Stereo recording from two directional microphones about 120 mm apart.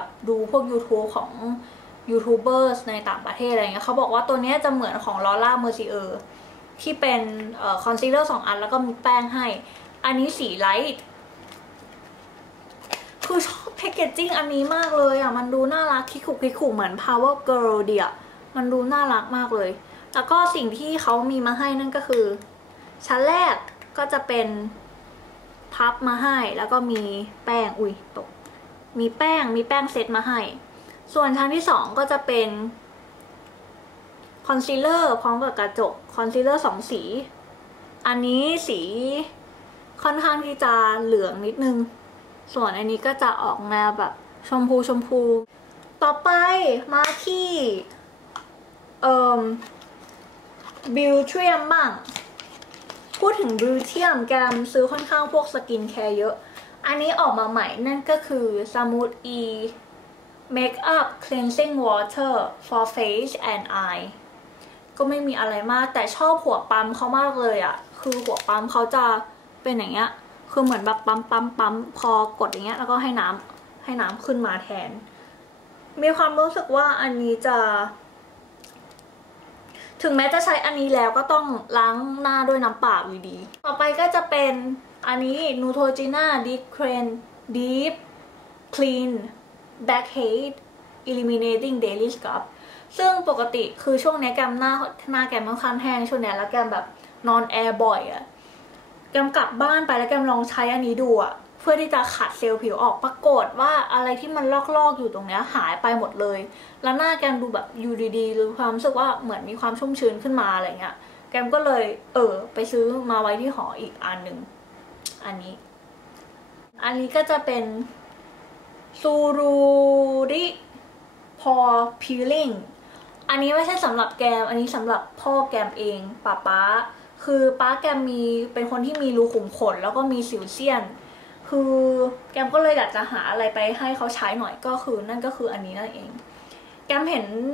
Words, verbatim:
ดูพวก ยูทูบ ของยูทูบเบอร์ในต่างประเทศอะไรเงี้ยเขาบอกว่าตัวนี้จะเหมือนของลอร่าเมอร์ซิเออร์ที่เป็นเอ่อคอนซีลเลอร์สองอันแล้วก็มีแป้งให้อันนี้สีไลท์คือชอบแพคเกจจิ้งอันนี้มากเลยอ่ะมันดูน่ารักคิกคุกคิกคุกเหมือน Power Girl เดียมันดูน่ารักมากเลยแล้วก็สิ่งที่เขามีมาให้นั่นก็คือชั้นแรกก็จะเป็นพับมาให้แล้วก็มีแป้งอุ้ยตกมีแป้งมีแป้งเซตมาให้ส่วนชั้นที่สองก็จะเป็นคอนซีลเลอร์พร้อมกับกระจกคอนซีลเลอร์สองสีอันนี้สีค่อนข้างที่จะเหลืองนิดนึงส่วนอันนี้ก็จะออกแนวแบบชมพูชมพูต่อไปมาที่เอ่อบิวเทียมบ้างพูดถึงบิวเทียมแกมซื้อค่อนข้างพวกสกินแคร์เยอะอันนี้ออกมาใหม่นั่นก็คือ Smooth E Makeup Cleansing Water for Face and Eye ก็ไม่มีอะไรมากแต่ชอบหัวปั๊มเขามากเลยอะคือหัวปั๊มเขาจะเป็นอย่างเงี้ยคือเหมือนแบบปั๊มปั๊มปั๊มพอกดอย่างเงี้ยแล้วก็ให้น้ำให้น้ำขึ้นมาแทนมีความรู้สึกว่าอันนี้จะถึงแม้จะใช้อันนี้แล้วก็ต้องล้างหน้าด้วยน้ำเปล่าอยู่ดีต่อไปก็จะเป็นอันนี้ Neutrogena Deep Clean Deep Clean Blackhead Eliminating Daily Scrub ซึ่งปกติคือช่วงนี้แกมหน้าหน้าแกมค่อนข้างแห้งช่วงนี้แล้วแกมแบบนอนแอร์บ่อยอะแกมกลับบ้านไปแล้วแกมลองใช้อันนี้ดูอะเพื่อที่จะขัดเซลล์ผิวออกปรากฏว่าอะไรที่มันลอกๆอยู่ตรงนี้หายไปหมดเลยแล้วหน้าแกมดูแบบอยู่ดีๆหรือความรู้สึกว่าเหมือนมีความชุ่มชื้นขึ้นมาอะไรเงี้ยแกมก็เลยเออไปซื้อมาไว้ที่หออีกอันหนึ่งอันนี้อันนี้ก็จะเป็นซูรูริพอพีลิ่งอันนี้ไม่ใช่สำหรับแกมอันนี้สำหรับพ่อแกมเองป้าป๊าคือป้าแกมมีเป็นคนที่มีรูขุมขนแล้วก็มีสิวเซียนคือแกมก็เลยอยากจะหาอะไรไปให้เขาใช้หน่อยก็คือนั่นก็คืออันนี้นั่นเองแกมเห็น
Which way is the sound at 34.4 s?
30° left (ahead or behind).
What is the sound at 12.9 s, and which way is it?
A woman's voice, 30° left (ahead or behind).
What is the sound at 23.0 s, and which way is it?
A woman's voice, 30° left (ahead or behind).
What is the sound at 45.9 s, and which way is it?
A woman's voice, 35° left (ahead or behind).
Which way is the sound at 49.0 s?
30° left (ahead or behind).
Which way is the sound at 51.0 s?
30° left (ahead or behind).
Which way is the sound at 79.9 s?
30° left (ahead or behind).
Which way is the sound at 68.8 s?
30° left (ahead or behind).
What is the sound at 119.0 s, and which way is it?
A woman's voice, 30° left (ahead or behind).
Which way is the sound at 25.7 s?
35° left (ahead or behind).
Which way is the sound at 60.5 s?
35° left (ahead or behind).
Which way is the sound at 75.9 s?
30° left (ahead or behind).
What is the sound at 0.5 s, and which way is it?
A woman's voice, 30° left (ahead or behind).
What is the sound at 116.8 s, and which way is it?
A woman's voice, 30° left (ahead or behind).